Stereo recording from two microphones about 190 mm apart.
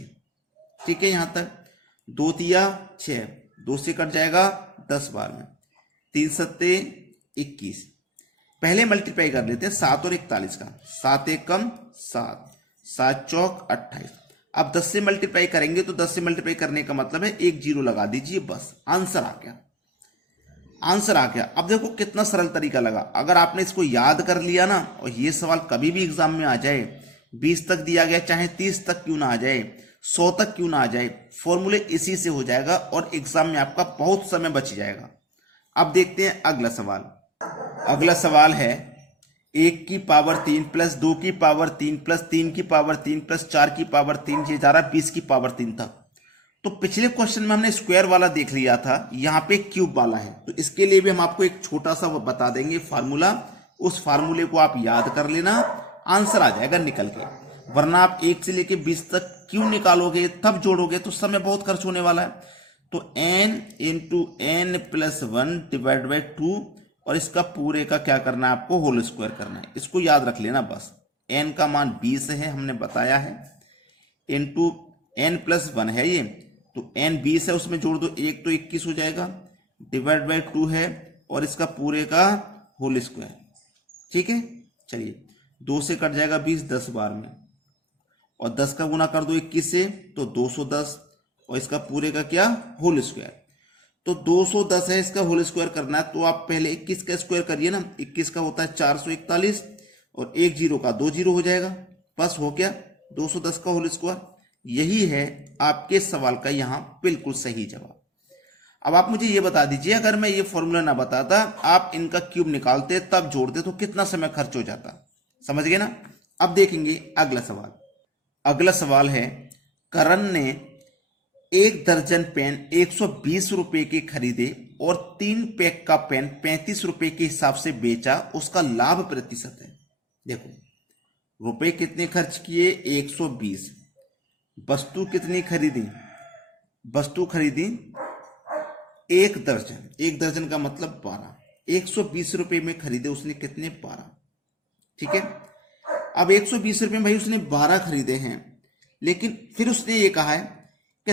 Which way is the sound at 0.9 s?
25° left (ahead or behind).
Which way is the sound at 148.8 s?
15° left (ahead or behind).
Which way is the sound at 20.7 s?
20° left (ahead or behind).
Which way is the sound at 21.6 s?
20° left (ahead or behind).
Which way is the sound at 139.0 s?
15° left (ahead or behind).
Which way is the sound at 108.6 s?
20° left (ahead or behind).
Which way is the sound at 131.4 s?
25° left (ahead or behind).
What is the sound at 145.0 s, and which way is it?
A man's voice, 20° left (ahead or behind).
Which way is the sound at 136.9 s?
15° left (ahead or behind).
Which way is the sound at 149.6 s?
20° left (ahead or behind).